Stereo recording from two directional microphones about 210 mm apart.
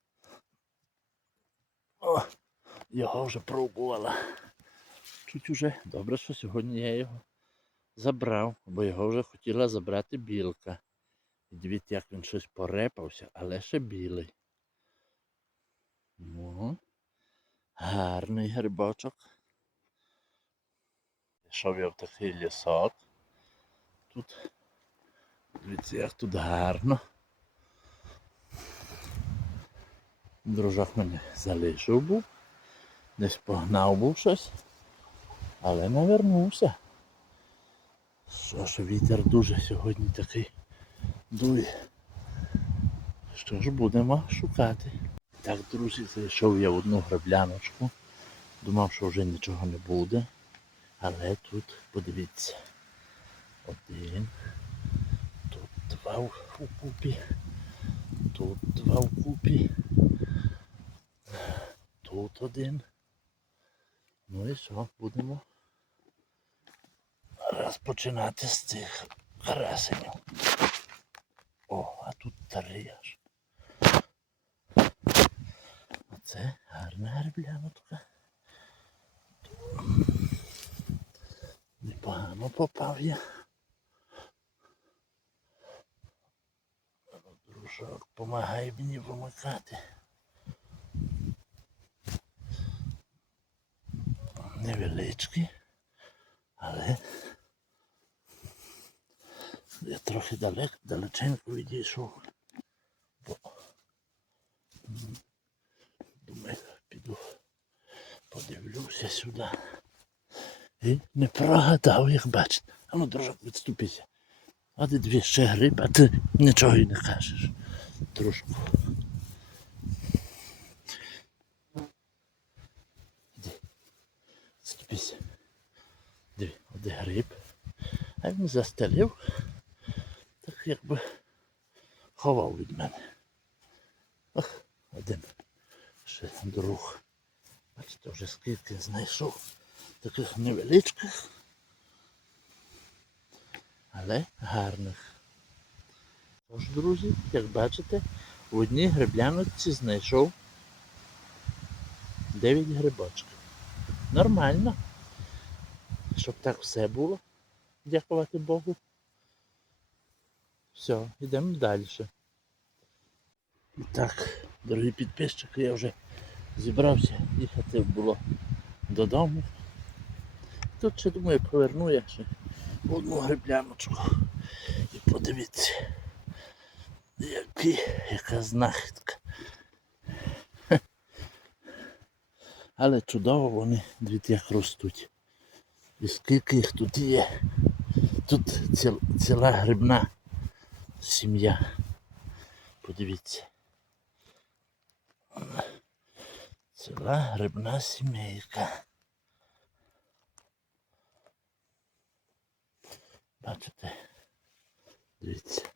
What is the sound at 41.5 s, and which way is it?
Speech, 20° left (ahead or behind).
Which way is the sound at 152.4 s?
Centre (ahead or behind).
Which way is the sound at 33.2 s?
10° left (ahead or behind).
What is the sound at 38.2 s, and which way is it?
Speech, 15° left (ahead or behind).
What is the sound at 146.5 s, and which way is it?
Speech, centre (ahead or behind).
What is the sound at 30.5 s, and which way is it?
Speech, 20° left (ahead or behind).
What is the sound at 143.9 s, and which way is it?
Speech, centre (ahead or behind).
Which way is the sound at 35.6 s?
20° left (ahead or behind).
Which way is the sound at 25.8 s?
5° left (ahead or behind).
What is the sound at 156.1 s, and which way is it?
Speech, 5° right (ahead or behind).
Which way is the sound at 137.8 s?
5° left (ahead or behind).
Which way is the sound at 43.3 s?
5° left (ahead or behind).